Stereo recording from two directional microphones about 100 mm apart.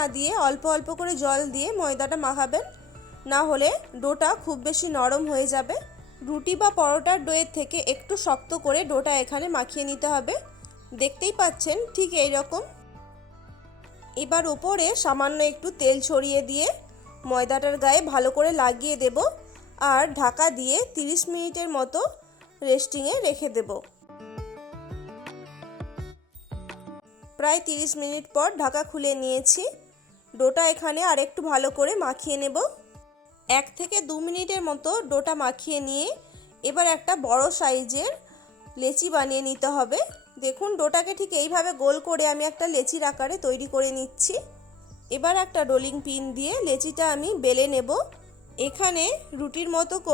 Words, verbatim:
দিয়ে অল্প অল্প করে জল দিয়ে ময়দাটা মাখাবেন, না হলে ডোটা খুব বেশি নরম হয়ে যাবে। রুটি বা পরোটার ডোয়ের থেকে একটু শক্ত করে ডোটা এখানে মাখিয়ে নিতে হবে। দেখতেই পাচ্ছেন ঠিক এই রকম। এবার উপরে সামান্য একটু তেল ছড়িয়ে দিয়ে ময়দাটার গায়ে ভালো করে লাগিয়ে দেব আর ঢাকা দিয়ে তিরিশ মিনিটের মতো রেস্টিংয়ে রেখে দেব। প্রায় তিরিশ মিনিট পর ঢাকা খুলে নিয়েছি। ডোটা এখানে আর একটু ভালো করে মাখিয়ে নেব। এক থেকে দু মিনিটের মতো ডোটা মাখিয়ে নিয়ে এবার একটা বড় সাইজের লেচি বানিয়ে নিতে হবে। দেখুন ডোটাকে ঠিক এইভাবে গোল করে আমি একটা লেচির আকারে তৈরি করে নিচ্ছি। এবার একটা রোলিং পিন দিয়ে লেচিটা আমি বেলে নেব। এখানে রুটির মতো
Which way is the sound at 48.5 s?
60° left (ahead or behind).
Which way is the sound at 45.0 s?
50° left (ahead or behind).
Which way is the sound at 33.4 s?
60° left (ahead or behind).